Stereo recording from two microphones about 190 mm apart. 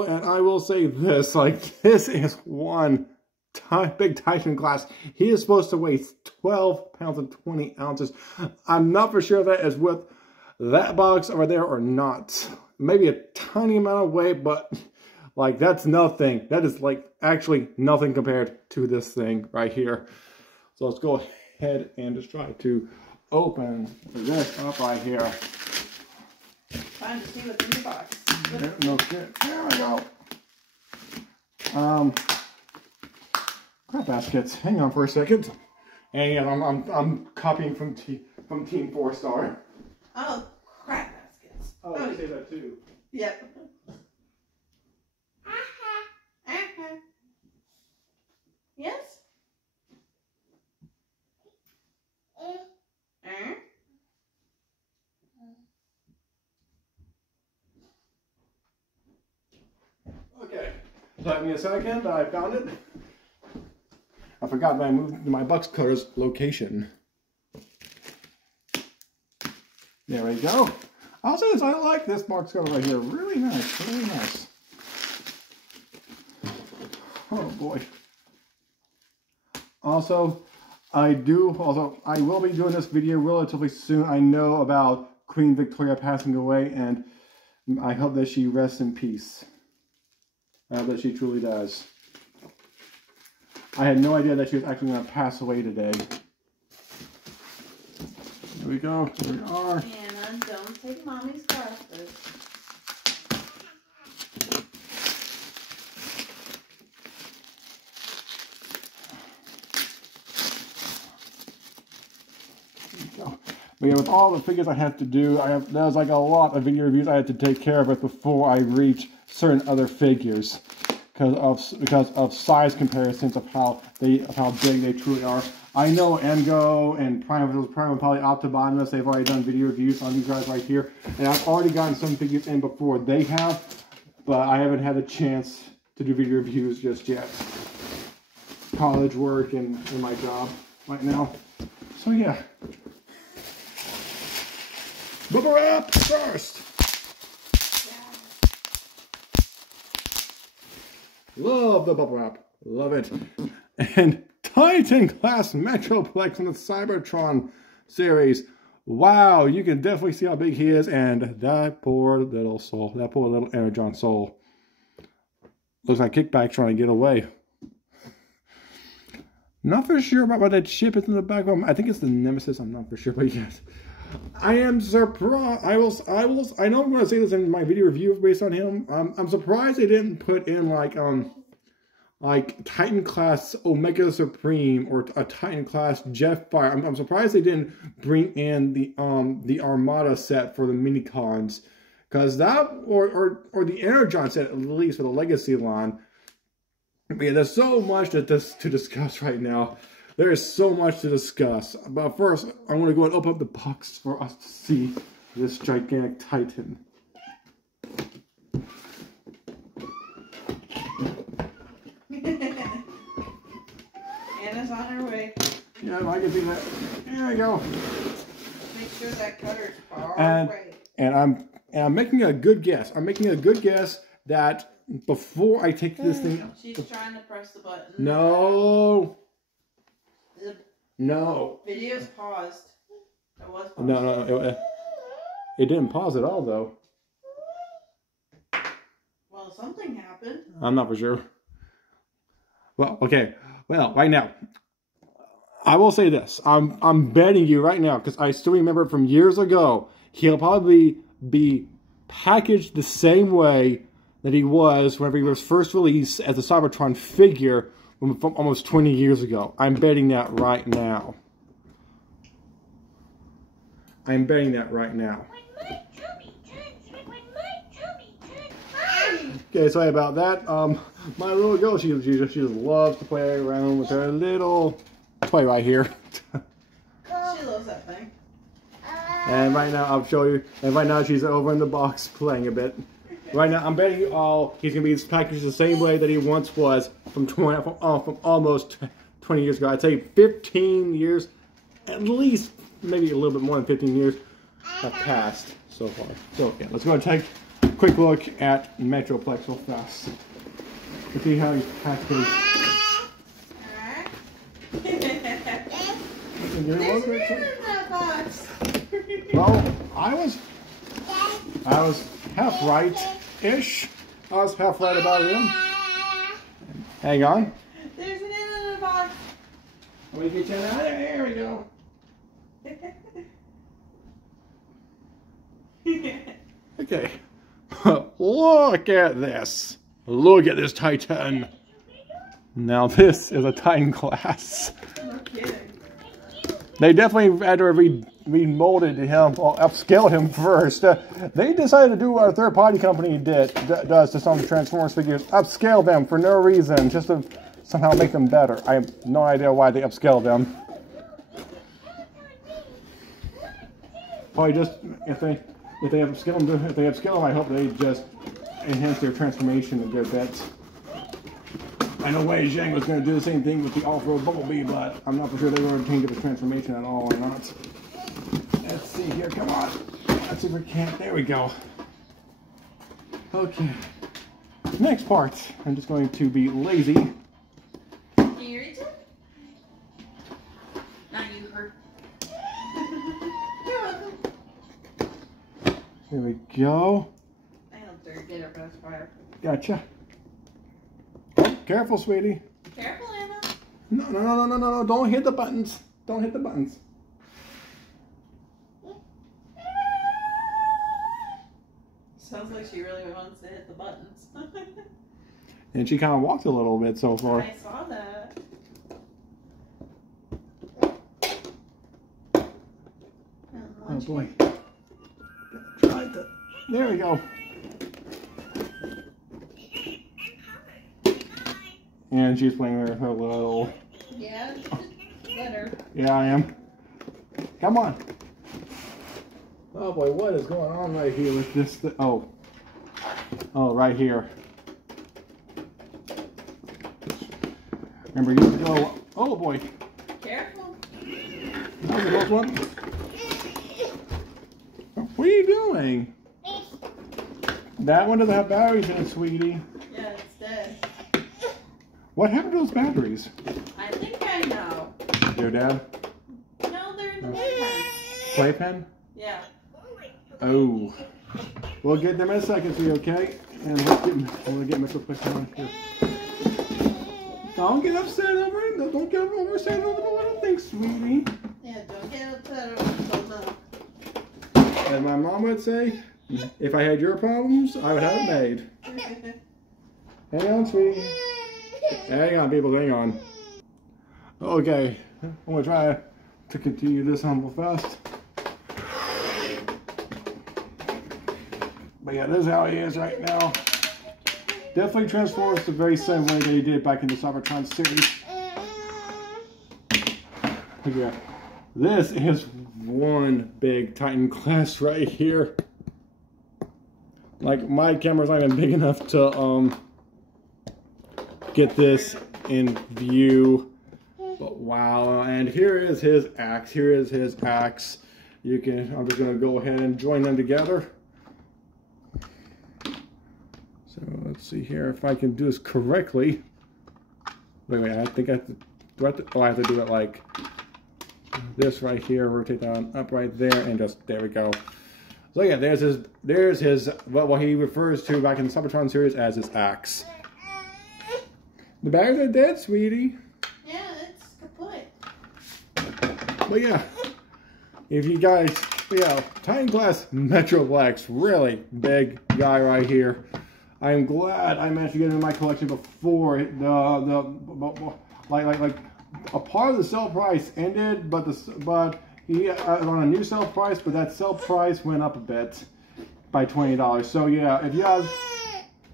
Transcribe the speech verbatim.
And I will say this, like, this is one big Titan class. He is supposed to weigh twelve pounds and twenty ounces. I'm not for sure if that is with that box over there or not. Maybe a tiny amount of weight, but like, that's nothing. That is like actually nothing compared to this thing right here. So let's go ahead and just try to open this up right here. Trying to see what's in the box. There, no shit. There we go. Um, crap baskets. Hang on for a second. And yeah, I'm I'm I'm copying from T from Team Four Star. Oh, crap baskets. Oh, I say that too. Yep. Uh-huh. Uh-huh. Yes? Uh-huh. Okay. Let me a second. I found it. I forgot that I moved my box cutter's location. There we go. I'll say this, I like this box cover right here. Really nice, really nice. Oh boy. Also, I do, also, I will be doing this video relatively soon. I know about Queen Victoria passing away, and I hope that she rests in peace. I hope that she truly does. I had no idea that she was actually going to pass away today. There we go. Here we are. Anna, don't take Mommy's glasses. There we go. But yeah, with all the figures I have to do, I have there's like a lot of video reviews I had to take care of it before I reach certain other figures. Because of because of size comparisons of how they of how big they truly are. I know Engo and Prime Prime and probably Optimus, they've already done video reviews on these guys right here, and I've already gotten some figures in before they have, but I haven't had a chance to do video reviews just yet. College work and, and my job right now. So yeah. Bubble wrap first. Love the bubble wrap. Love it. And Titan Class Metroplex in the Cybertron series. Wow, you can definitely see how big he is. And that poor little soul. That poor little Energon soul. Looks like Kickback's trying to get away. Not for sure about what that ship is in the back of them. I think it's the Nemesis. I'm not for sure, but yes. I am surprised. I will. I will. I know I'm going to say this in my video review based on him. Um, I'm surprised they didn't put in like um, like Titan class Omega Supreme or a Titan class Jetfire. I'm, I'm surprised they didn't bring in the um the Armada set for the Minicons, because that or or or the Energon set at least for the Legacy line. But yeah, there's so much to this to discuss right now. There is so much to discuss. But first, I want to go and open up the box for us to see this gigantic Titan. Anna's on her way. Yeah, I can see that. Here we go. Make sure that cutter's far and, away. And I'm and I'm making a good guess. I'm making a good guess that before I take this thing. She's trying to press the button. No. The no. Video's paused. It was paused. No, no, no. It, it didn't pause at all, though. Well, something happened. I'm not for sure. Well, okay. Well, right now, I will say this. I'm I'm betting you right now, because I still remember from years ago, he'll probably be packaged the same way that he was whenever he was first released as a Cybertron figure from almost twenty years ago. I'm betting that right now. I'm betting that right now. Okay, sorry about that. Um, my little girl, she, she, just, she just loves to play around with her little toy right here. She loves that thing. And right now, I'll show you. And right now, she's over in the box playing a bit. Right now, I'm betting you all he's going to be packaged the same way that he once was from, twenty, from, uh, from almost twenty years ago. I'd say fifteen years, at least, maybe a little bit more than fifteen years have passed so far. So, yeah, let's go and take a quick look at Metroplex real fast. Let's see how he packs his. There's room in that box. Well, I was, I was half right-ish. I was half right about him. Hang on. There's an in the box. Let me get you out of there. Here we go. Okay. Look at this. Look at this Titan. Now this is a Titan class. No kidding. They definitely had to re remolded him, or upscaled him first. Uh, they decided to do what a third-party company did does to some Transformers figures, upscale them for no reason, just to somehow make them better. I have no idea why they upscaled them. Probably just if they if they upscale them, if they upscale them, I hope they just enhance their transformation a good bit. I know Wei Zhang was going to do the same thing with the off-road Bumblebee, but I'm not for sure they were going to change up his transformation at all or not. Let's see here, come on. Let's see if we can't. There we go. Okay. Next part. I'm just going to be lazy. Can you reach it? Not you, her. You're welcome. There we go. I helped her get her best fire. Gotcha. Careful, sweetie. Careful, Emma. No, no, no, no, no, no. Don't hit the buttons. Don't hit the buttons. Sounds like she really wants to hit the buttons. And she kind of walked a little bit so far. I saw that. Oh, boy. Try to. There we go. And she's playing with her little... Yeah, let her. Yeah, I am. Come on. Oh boy, what is going on right here with this? Th oh. Oh, right here. Remember, you go... Oh boy. Careful. That was the close one. What are you doing? That one doesn't have batteries in it, sweetie. Yeah, it's dead. What happened to those batteries? I think I know. Your dad? No, they're in the playpen. Playpen? Yeah. Oh. We'll get them in a second for you, okay? And let's get, I'm going to get Mister Playpen on here. Don't get upset over it. Don't get upset over the little thing, sweetie. Yeah, don't get upset over it so much. And my mom would say, if I had your problems, I would have it made. Hang on, sweetie. Hang on, people, hang on. Okay, I'm going to try to continue this humble fast. But yeah, this is how he is right now. Definitely transforms the very same way they did back in the Cybertron series. Yeah, this is one big Titan class right here. Like, my camera's not even big enough to, um... get this in view, but wow. And here is his axe. Here is his axe. You can, I'm just going to go ahead and join them together. So let's see here if I can do this correctly. Wait, wait, I think I have to, do I have to, oh, I have to do it like this right here. Rotate that on up right there and just, there we go. So yeah, there's his, there's his, what he refers to back in the Cybertron series as his axe. The batteries are dead, sweetie. Yeah, it's kaput. But yeah, if you guys, yeah, Titan class Metroplex, really big guy right here. I'm glad I managed to get him in my collection before the the like like like a part of the sale price ended, but the but he uh, on a new sale price, but that sale price went up a bit by twenty dollars. So yeah, if you guys.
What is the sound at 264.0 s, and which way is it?
Speech, 65° left (ahead or behind).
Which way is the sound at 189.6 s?
55° left (ahead or behind).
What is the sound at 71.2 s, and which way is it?
Speech, 50° left (ahead or behind).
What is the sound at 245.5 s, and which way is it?
Speech, 45° left (ahead or behind).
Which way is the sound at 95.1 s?
45° left (ahead or behind).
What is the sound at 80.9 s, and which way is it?
Speech, 45° left (ahead or behind).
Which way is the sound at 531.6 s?
60° left (ahead or behind).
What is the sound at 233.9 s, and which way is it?
Speech, 35° left (ahead or behind).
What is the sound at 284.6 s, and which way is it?
A man's voice, 35° left (ahead or behind).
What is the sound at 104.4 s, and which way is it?
Scissors, 10° left (ahead or behind).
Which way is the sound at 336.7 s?
Centre (ahead or behind).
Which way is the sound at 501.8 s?
35° left (ahead or behind).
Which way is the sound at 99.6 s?
30° left (ahead or behind).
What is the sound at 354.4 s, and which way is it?
Speech, 50° left (ahead or behind).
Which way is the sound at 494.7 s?
45° left (ahead or behind).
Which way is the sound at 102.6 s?
15° left (ahead or behind).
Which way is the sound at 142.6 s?
15° left (ahead or behind).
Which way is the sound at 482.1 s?
50° left (ahead or behind).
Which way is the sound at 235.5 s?
30° left (ahead or behind).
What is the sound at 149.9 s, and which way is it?
Crumpling, 25° left (ahead or behind).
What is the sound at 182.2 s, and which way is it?
Speech, 60° left (ahead or behind).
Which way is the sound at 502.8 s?
60° left (ahead or behind).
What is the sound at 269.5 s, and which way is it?
Speech, 20° left (ahead or behind).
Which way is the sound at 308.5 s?
Centre (ahead or behind).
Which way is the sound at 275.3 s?
30° left (ahead or behind).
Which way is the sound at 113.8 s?
35° left (ahead or behind).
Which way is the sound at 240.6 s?
30° left (ahead or behind).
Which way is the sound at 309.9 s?
45° left (ahead or behind).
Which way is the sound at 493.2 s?
15° left (ahead or behind).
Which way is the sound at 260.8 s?
20° left (ahead or behind).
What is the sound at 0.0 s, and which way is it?
A man's voice, 30° left (ahead or behind).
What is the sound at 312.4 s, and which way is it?
Speech, 50° left (ahead or behind).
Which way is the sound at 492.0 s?
50° left (ahead or behind).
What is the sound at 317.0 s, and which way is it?
Speech, 5° left (ahead or behind).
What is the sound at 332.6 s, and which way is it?
Speech, 10° left (ahead or behind).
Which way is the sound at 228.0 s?
55° left (ahead or behind).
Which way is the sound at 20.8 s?
30° left (ahead or behind).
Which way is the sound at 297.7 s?
35° left (ahead or behind).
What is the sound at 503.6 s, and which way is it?
Speech, 40° left (ahead or behind).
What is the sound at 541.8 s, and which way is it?
Speech, 50° left (ahead or behind).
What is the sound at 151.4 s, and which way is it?
Speech, 60° left (ahead or behind).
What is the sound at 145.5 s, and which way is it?
Speech, 50° left (ahead or behind).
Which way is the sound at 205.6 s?
50° left (ahead or behind).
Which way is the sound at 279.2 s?
15° left (ahead or behind).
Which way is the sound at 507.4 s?
35° left (ahead or behind).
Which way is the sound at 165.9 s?
60° left (ahead or behind).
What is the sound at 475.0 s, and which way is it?
Speech, 65° left (ahead or behind).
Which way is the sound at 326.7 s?
15° right (ahead or behind).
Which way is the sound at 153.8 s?
50° left (ahead or behind).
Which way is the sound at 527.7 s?
60° left (ahead or behind).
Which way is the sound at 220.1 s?
45° left (ahead or behind).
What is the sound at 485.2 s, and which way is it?
Speech, 45° left (ahead or behind).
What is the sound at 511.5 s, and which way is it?
Speech, 35° left (ahead or behind).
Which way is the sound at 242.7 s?
55° left (ahead or behind).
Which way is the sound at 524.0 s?
60° left (ahead or behind).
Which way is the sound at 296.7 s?
50° left (ahead or behind).